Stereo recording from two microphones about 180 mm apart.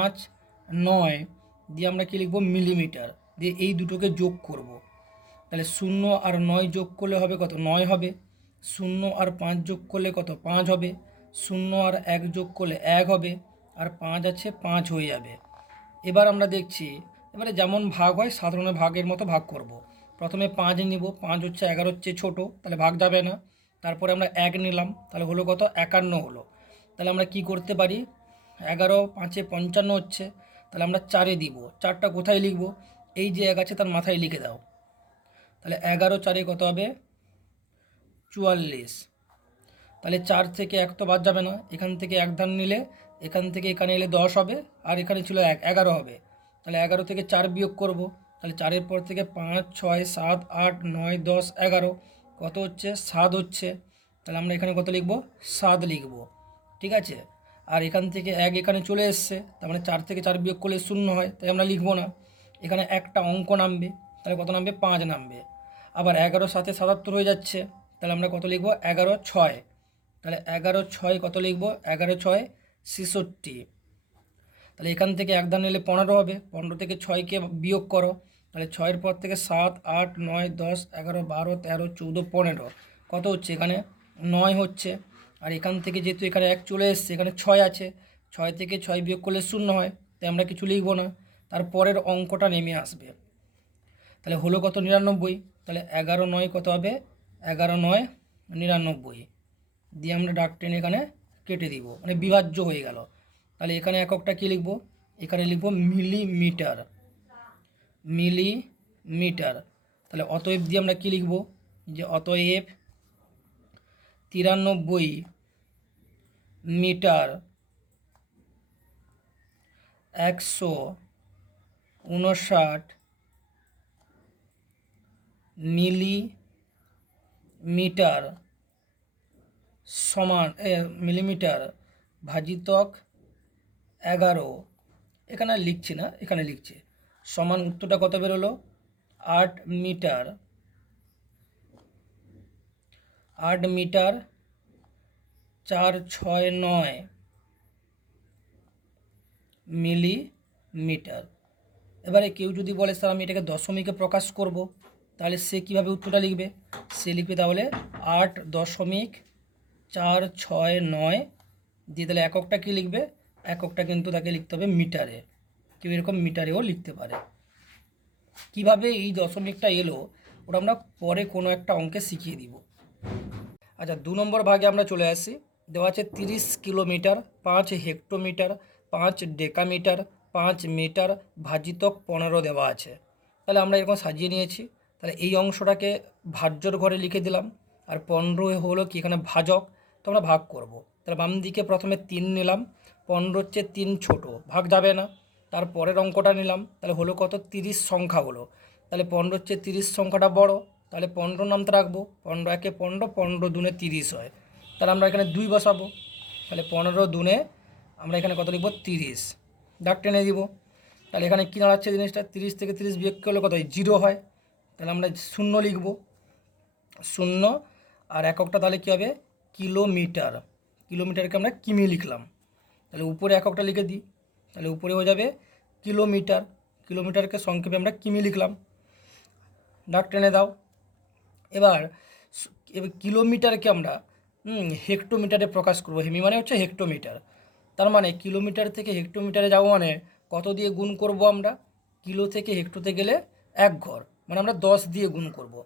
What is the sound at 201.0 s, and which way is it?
Speech, 50° left (ahead or behind).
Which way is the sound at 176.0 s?
60° left (ahead or behind).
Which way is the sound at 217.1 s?
65° left (ahead or behind).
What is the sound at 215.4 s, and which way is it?
Speech, 50° left (ahead or behind).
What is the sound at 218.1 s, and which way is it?
Speech, 45° left (ahead or behind).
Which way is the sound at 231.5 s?
65° left (ahead or behind).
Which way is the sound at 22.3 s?
55° right (ahead or behind).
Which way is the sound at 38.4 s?
55° right (ahead or behind).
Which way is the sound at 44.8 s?
55° right (ahead or behind).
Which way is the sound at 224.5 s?
65° left (ahead or behind).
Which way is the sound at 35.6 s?
60° right (ahead or behind).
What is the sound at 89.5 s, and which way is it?
Speech, 55° right (ahead or behind).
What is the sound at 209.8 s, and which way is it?
Speech, 55° left (ahead or behind).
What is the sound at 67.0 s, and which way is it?
Speech, 55° right (ahead or behind).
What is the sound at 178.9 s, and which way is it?
Speech, 55° left (ahead or behind).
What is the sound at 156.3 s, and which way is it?
Speech, 60° right (ahead or behind).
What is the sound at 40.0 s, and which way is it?
Speech, 60° right (ahead or behind).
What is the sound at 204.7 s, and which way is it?
Speech, 55° left (ahead or behind).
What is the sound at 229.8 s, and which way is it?
Speech, 60° left (ahead or behind).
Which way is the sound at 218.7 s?
65° left (ahead or behind).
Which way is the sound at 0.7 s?
55° right (ahead or behind).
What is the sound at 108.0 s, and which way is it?
Speech, 60° right (ahead or behind).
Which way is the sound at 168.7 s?
60° right (ahead or behind).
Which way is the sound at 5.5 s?
55° right (ahead or behind).